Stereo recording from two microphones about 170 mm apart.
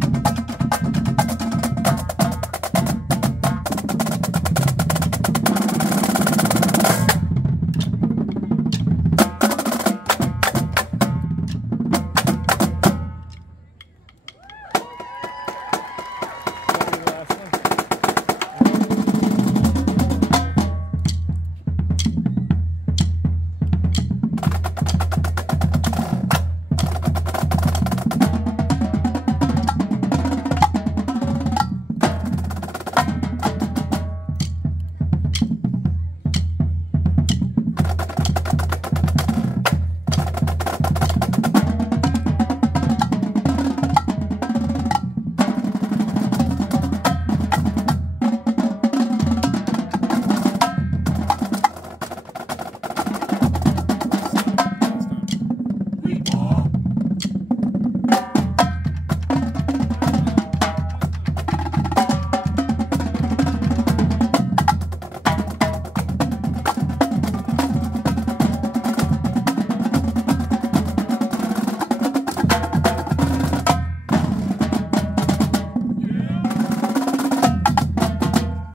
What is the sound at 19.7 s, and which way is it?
Music, 35° left (ahead or behind).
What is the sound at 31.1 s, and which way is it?
Drum, 10° left (ahead or behind).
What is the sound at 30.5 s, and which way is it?
Percussion, centre (ahead or behind).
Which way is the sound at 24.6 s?
10° right (ahead or behind).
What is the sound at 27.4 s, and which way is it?
Percussion, centre (ahead or behind).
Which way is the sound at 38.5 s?
5° right (ahead or behind).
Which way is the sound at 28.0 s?
Centre (ahead or behind).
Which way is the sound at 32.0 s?
15° right (ahead or behind).